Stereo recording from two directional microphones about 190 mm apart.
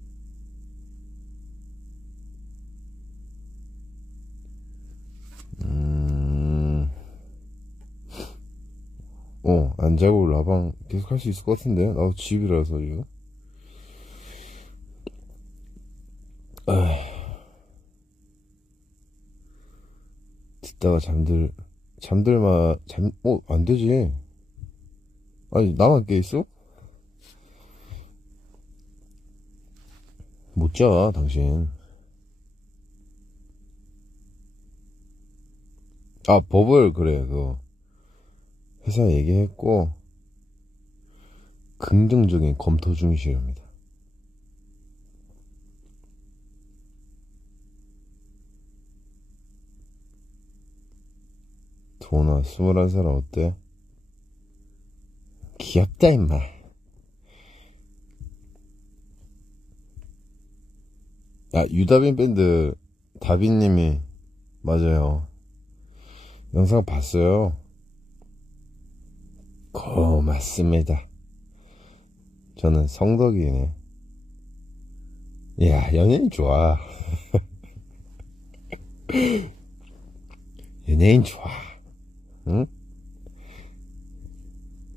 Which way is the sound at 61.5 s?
Centre (ahead or behind).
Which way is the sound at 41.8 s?
Centre (ahead or behind).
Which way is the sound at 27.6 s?
40° left (ahead or behind).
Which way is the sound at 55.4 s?
Centre (ahead or behind).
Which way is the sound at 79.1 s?
Centre (ahead or behind).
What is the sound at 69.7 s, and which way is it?
Speech, centre (ahead or behind).